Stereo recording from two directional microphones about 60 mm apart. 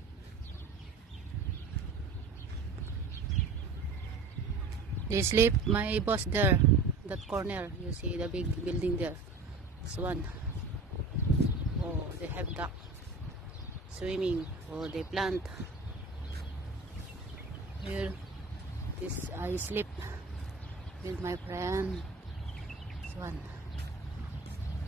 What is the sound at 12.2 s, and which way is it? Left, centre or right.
Speech, right.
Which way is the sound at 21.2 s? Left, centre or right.
Right.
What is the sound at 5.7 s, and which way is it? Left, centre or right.
Speech, right.